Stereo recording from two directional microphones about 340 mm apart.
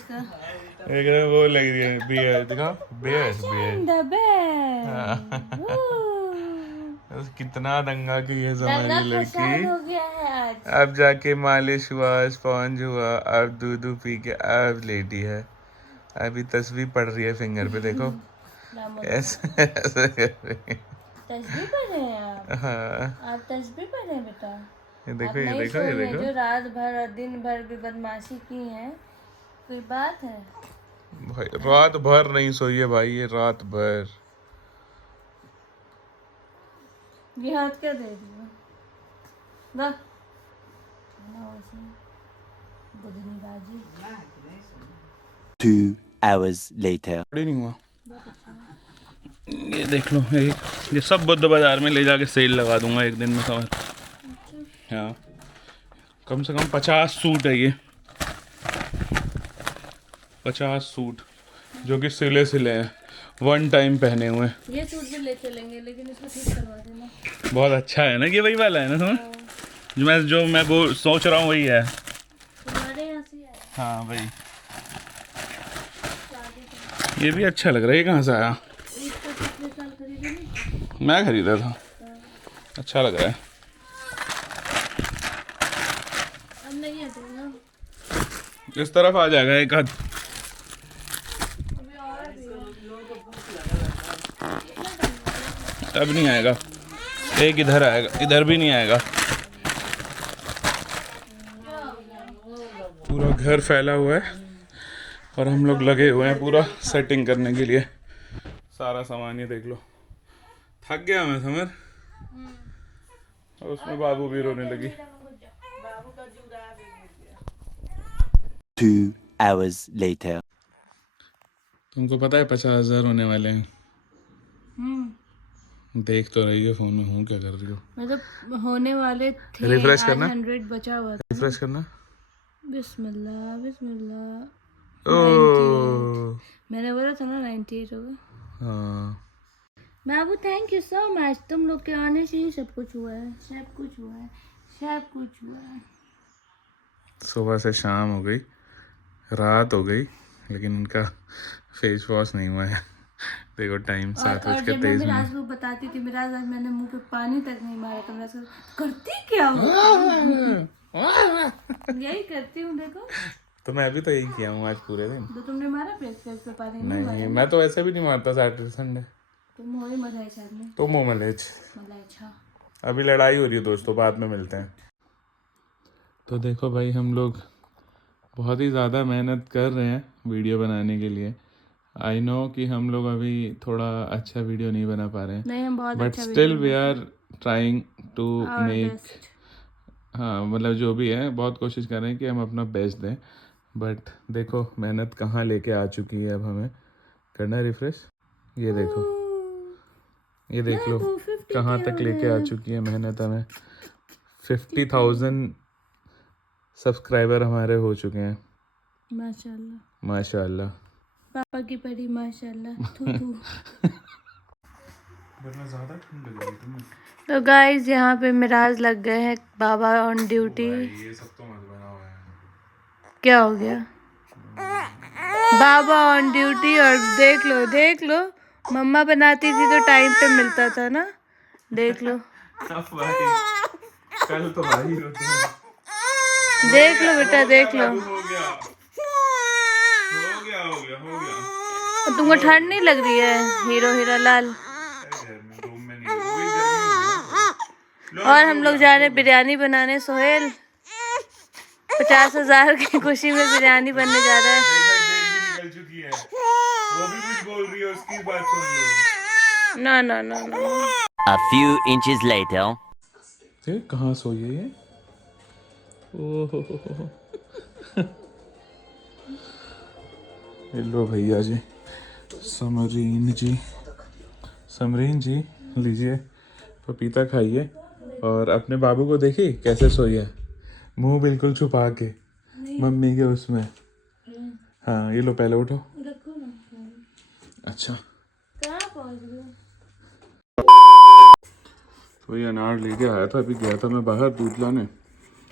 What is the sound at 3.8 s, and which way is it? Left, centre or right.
Speech, centre.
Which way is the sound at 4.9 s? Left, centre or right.
Centre.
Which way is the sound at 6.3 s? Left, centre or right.
Centre.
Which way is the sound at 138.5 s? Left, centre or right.
Centre.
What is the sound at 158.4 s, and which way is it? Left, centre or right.
Speech, centre.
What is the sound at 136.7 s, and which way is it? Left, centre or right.
A woman's voice, right.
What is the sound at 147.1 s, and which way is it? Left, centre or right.
Speech, centre.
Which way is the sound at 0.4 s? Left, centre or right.
Right.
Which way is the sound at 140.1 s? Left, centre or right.
Right.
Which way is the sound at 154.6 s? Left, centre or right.
Centre.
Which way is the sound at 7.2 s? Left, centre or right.
Centre.